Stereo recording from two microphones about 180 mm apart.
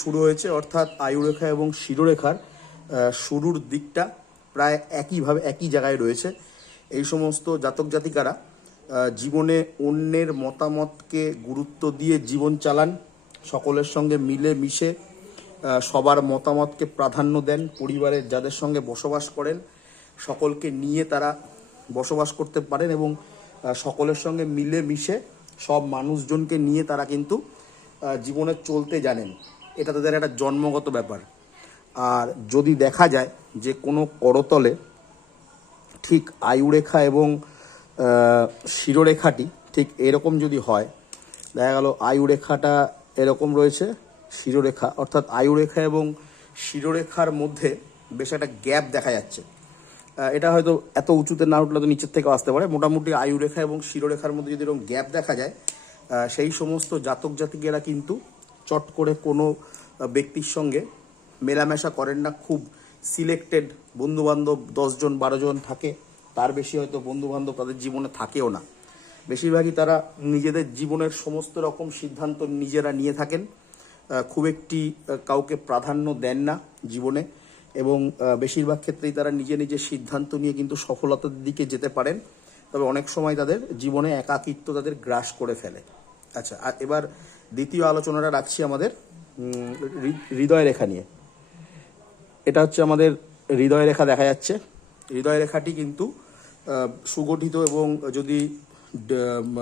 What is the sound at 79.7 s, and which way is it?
Speech, 10° left (ahead or behind).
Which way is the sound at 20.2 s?
10° left (ahead or behind).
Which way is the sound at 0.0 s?
15° left (ahead or behind).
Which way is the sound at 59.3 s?
15° left (ahead or behind).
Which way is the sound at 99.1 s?
30° left (ahead or behind).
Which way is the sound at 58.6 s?
30° left (ahead or behind).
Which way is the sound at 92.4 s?
10° left (ahead or behind).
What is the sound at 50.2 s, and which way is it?
A man's voice, 10° left (ahead or behind).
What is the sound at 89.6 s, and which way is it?
Speech, 10° left (ahead or behind).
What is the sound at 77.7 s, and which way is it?
Speech, 40° left (ahead or behind).